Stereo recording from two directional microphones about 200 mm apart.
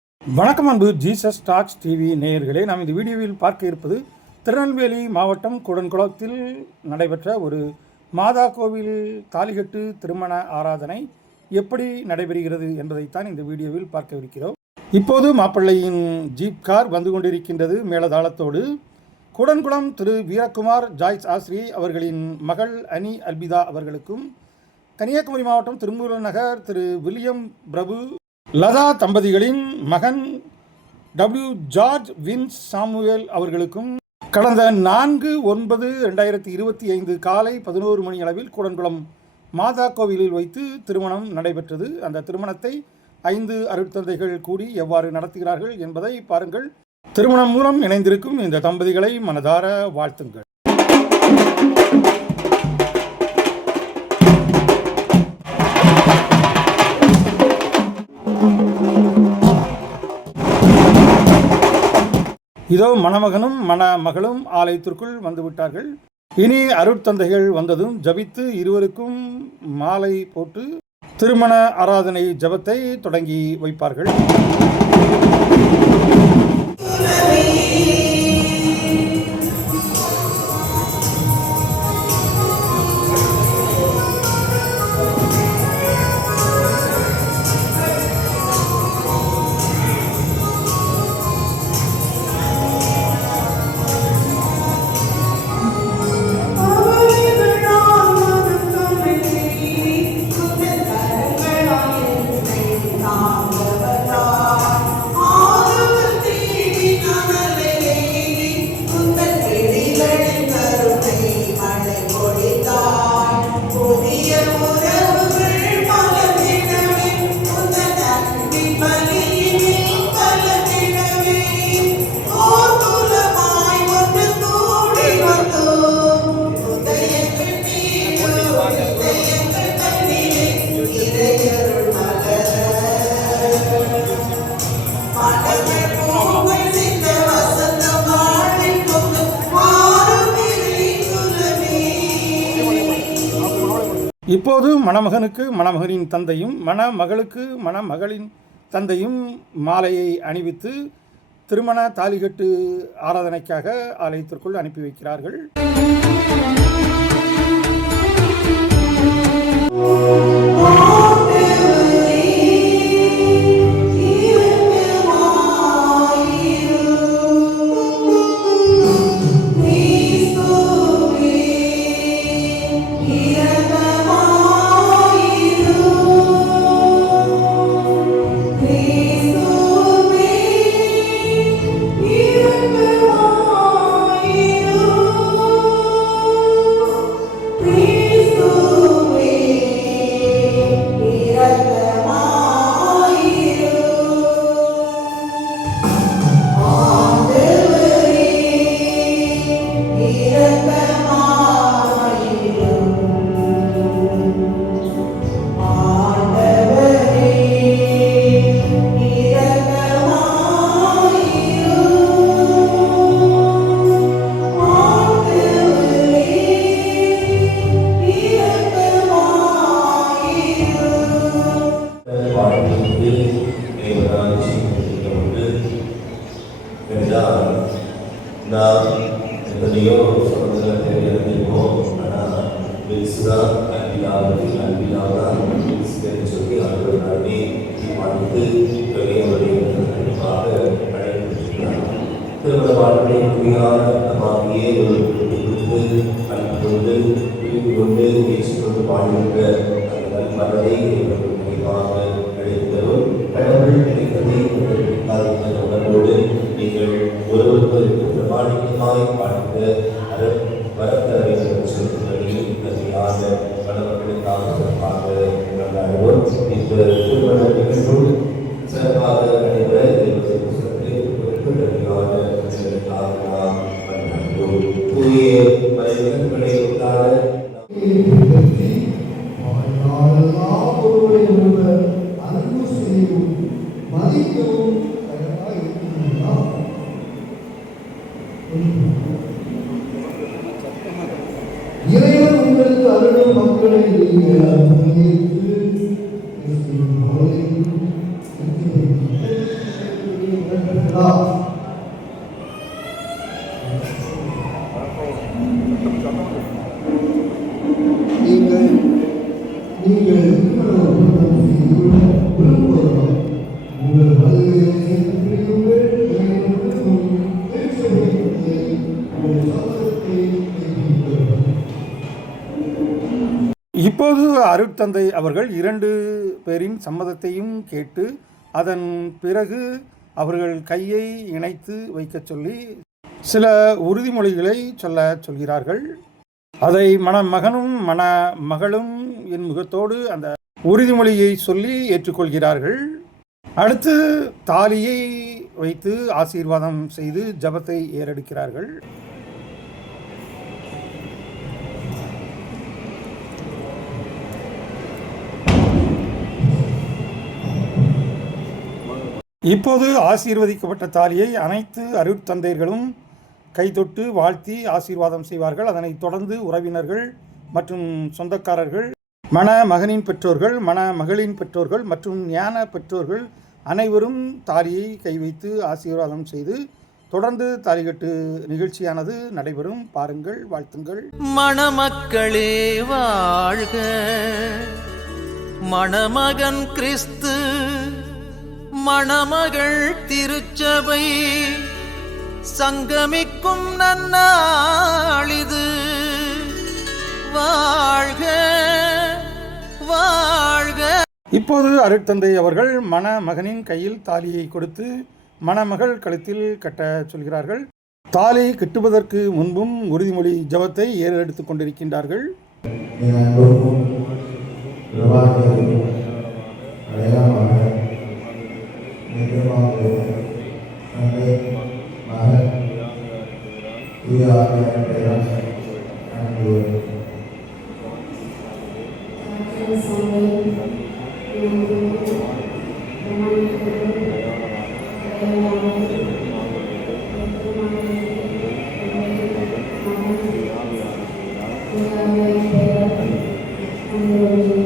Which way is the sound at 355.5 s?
Centre (ahead or behind).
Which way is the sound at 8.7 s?
15° right (ahead or behind).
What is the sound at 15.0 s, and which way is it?
Speech, 20° right (ahead or behind).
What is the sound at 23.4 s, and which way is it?
Speech, 15° right (ahead or behind).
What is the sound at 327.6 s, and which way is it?
Speech, 10° right (ahead or behind).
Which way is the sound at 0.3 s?
15° right (ahead or behind).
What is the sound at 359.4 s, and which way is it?
Speech, 20° right (ahead or behind).